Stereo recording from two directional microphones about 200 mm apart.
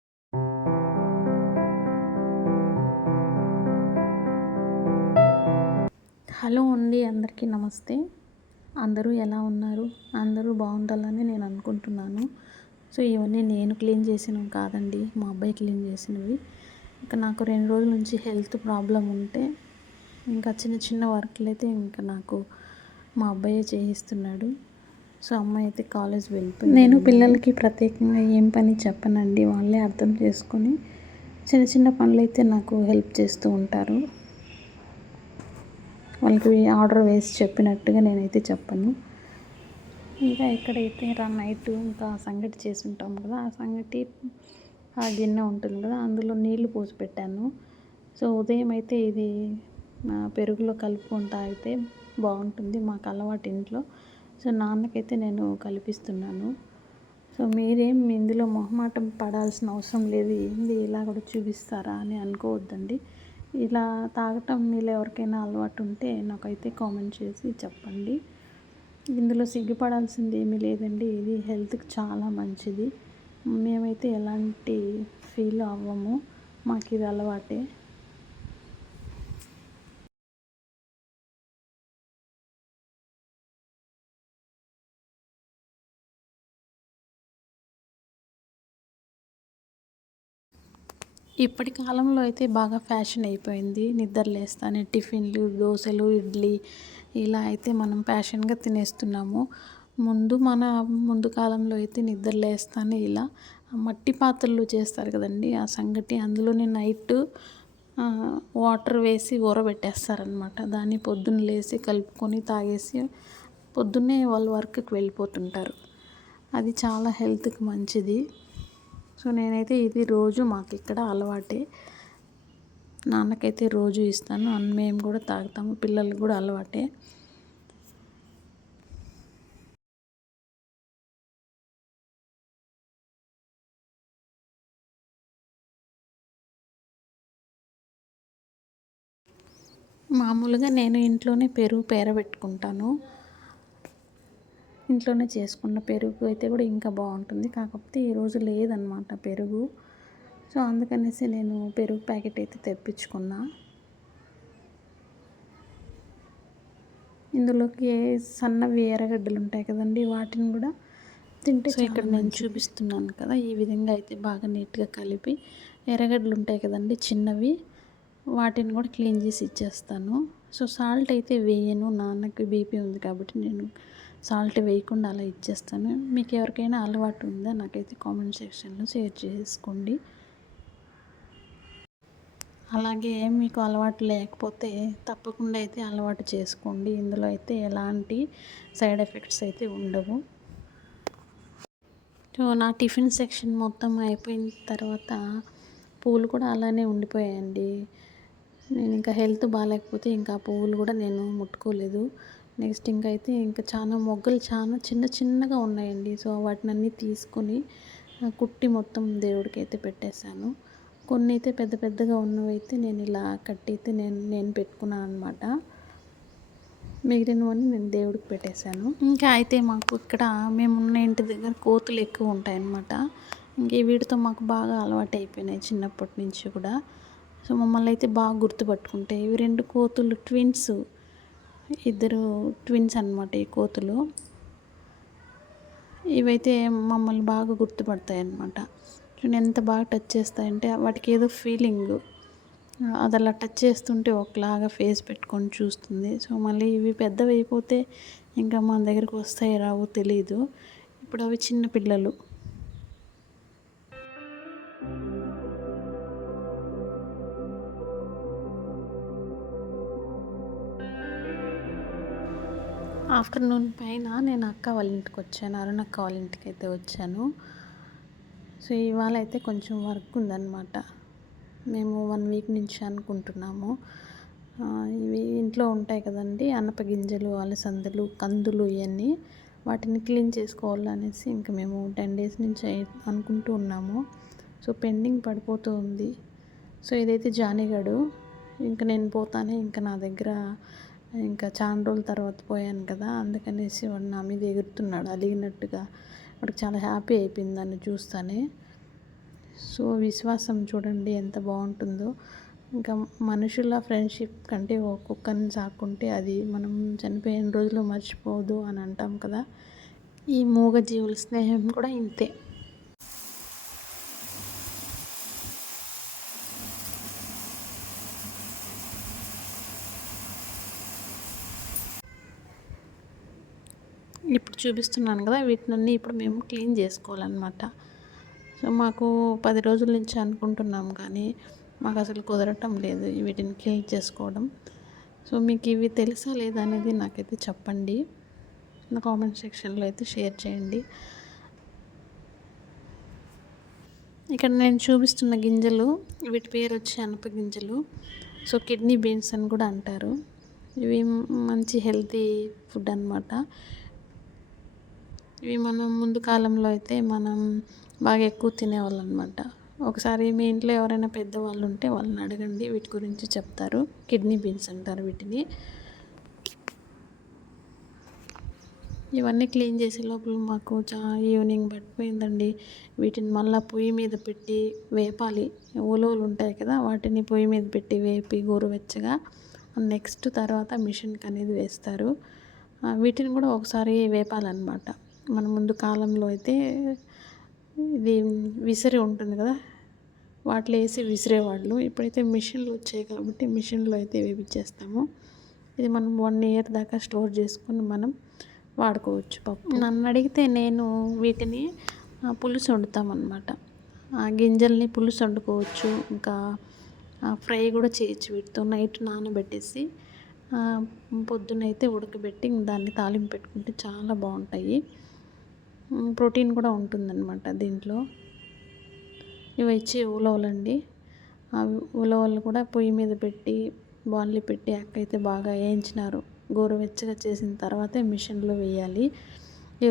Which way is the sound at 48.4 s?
5° left (ahead or behind).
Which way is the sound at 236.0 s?
30° left (ahead or behind).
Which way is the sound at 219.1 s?
35° left (ahead or behind).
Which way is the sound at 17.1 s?
35° left (ahead or behind).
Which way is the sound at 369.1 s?
35° left (ahead or behind).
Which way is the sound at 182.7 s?
35° left (ahead or behind).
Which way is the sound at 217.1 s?
25° left (ahead or behind).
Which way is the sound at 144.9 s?
25° left (ahead or behind).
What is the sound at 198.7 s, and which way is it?
A woman's voice, 25° left (ahead or behind).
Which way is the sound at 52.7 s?
Centre (ahead or behind).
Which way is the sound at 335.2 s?
35° left (ahead or behind).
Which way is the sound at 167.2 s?
35° left (ahead or behind).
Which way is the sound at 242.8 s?
35° left (ahead or behind).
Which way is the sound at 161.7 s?
35° left (ahead or behind).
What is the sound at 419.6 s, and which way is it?
A woman's voice, 30° left (ahead or behind).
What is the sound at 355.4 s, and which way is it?
A woman's voice, 30° left (ahead or behind).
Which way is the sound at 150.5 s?
20° left (ahead or behind).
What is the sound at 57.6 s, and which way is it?
Speech, 15° left (ahead or behind).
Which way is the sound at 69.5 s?
10° left (ahead or behind).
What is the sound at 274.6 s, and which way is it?
A woman's voice, 35° left (ahead or behind).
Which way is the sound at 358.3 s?
25° left (ahead or behind).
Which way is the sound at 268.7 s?
30° left (ahead or behind).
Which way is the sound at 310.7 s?
35° left (ahead or behind).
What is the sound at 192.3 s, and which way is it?
A woman's voice, 40° left (ahead or behind).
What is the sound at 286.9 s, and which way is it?
A woman's voice, 25° left (ahead or behind).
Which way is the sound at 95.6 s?
30° left (ahead or behind).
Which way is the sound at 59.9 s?
15° left (ahead or behind).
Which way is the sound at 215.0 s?
30° left (ahead or behind).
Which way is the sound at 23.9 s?
35° left (ahead or behind).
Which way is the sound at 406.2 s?
35° left (ahead or behind).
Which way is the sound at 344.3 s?
30° left (ahead or behind).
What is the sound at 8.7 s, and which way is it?
A woman's voice, 30° left (ahead or behind).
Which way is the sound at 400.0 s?
35° left (ahead or behind).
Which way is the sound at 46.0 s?
5° left (ahead or behind).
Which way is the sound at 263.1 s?
35° left (ahead or behind).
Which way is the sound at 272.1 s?
30° left (ahead or behind).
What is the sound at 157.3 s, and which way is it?
A woman's voice, 20° left (ahead or behind).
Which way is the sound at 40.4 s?
20° left (ahead or behind).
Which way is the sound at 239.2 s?
35° left (ahead or behind).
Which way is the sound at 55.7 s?
Centre (ahead or behind).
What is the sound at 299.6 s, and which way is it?
A woman's voice, 25° left (ahead or behind).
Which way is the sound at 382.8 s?
30° left (ahead or behind).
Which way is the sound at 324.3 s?
40° left (ahead or behind).